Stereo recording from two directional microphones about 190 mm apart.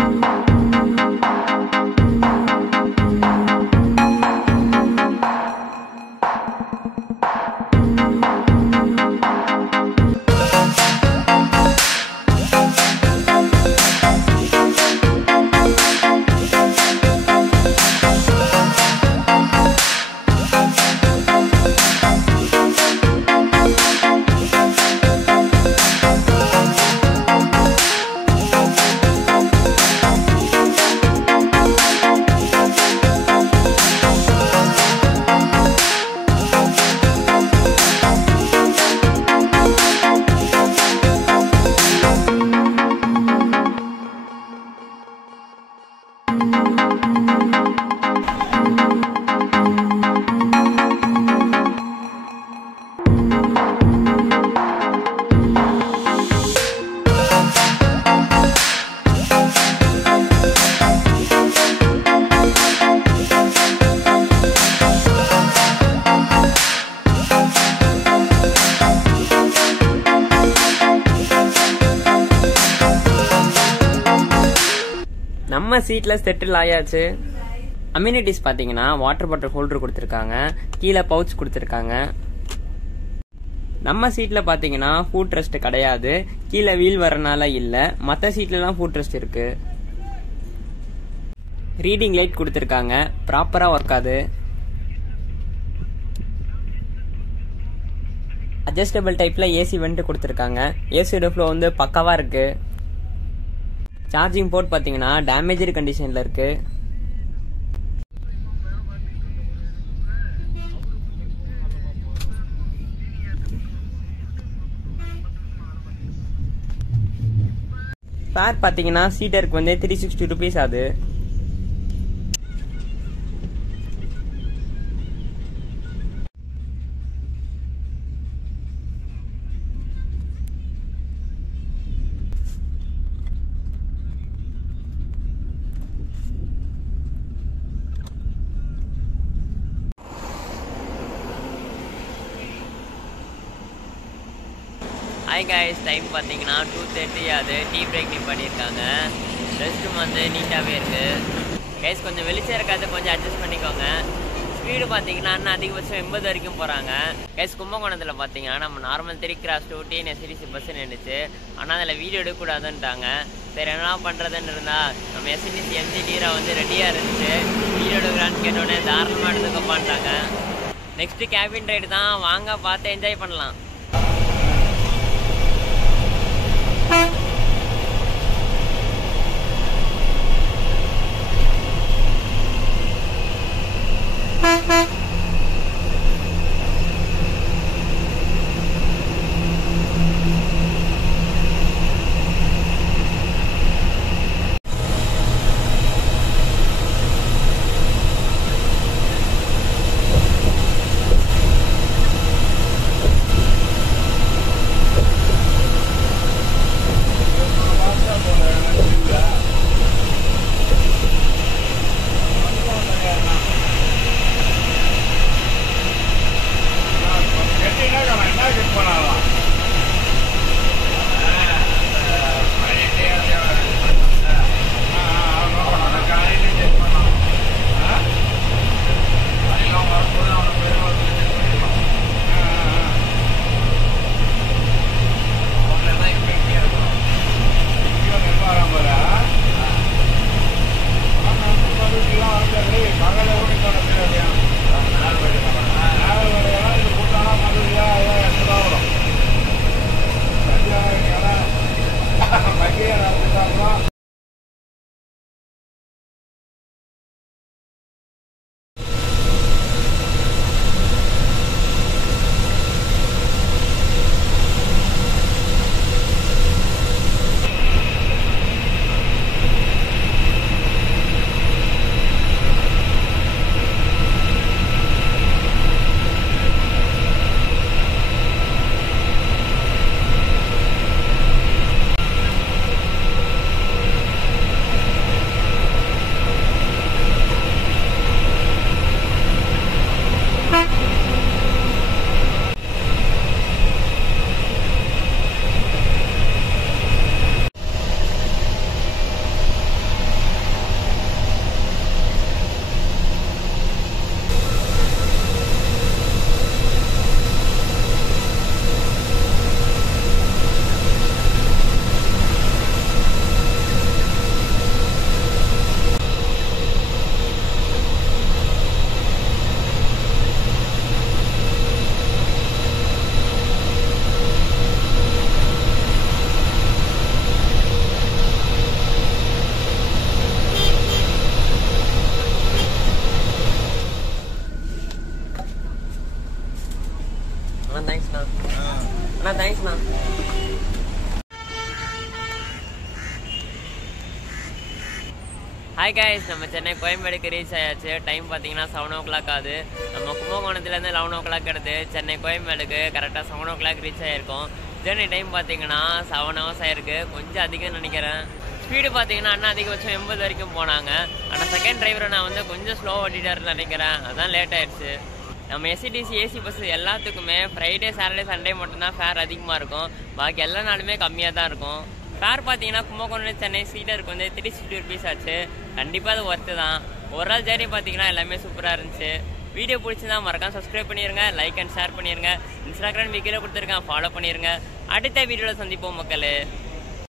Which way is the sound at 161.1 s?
Centre (ahead or behind).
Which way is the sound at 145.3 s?
Centre (ahead or behind).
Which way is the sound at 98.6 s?
20° left (ahead or behind).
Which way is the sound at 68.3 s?
Centre (ahead or behind).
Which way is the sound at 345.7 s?
Centre (ahead or behind).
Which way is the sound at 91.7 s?
25° left (ahead or behind).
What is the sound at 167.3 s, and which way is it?
Speech, centre (ahead or behind).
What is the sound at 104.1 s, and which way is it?
Speech, 20° left (ahead or behind).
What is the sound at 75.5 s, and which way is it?
Speech, 15° left (ahead or behind).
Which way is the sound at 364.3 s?
Centre (ahead or behind).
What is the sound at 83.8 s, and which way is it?
Speech, 15° left (ahead or behind).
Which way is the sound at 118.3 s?
15° left (ahead or behind).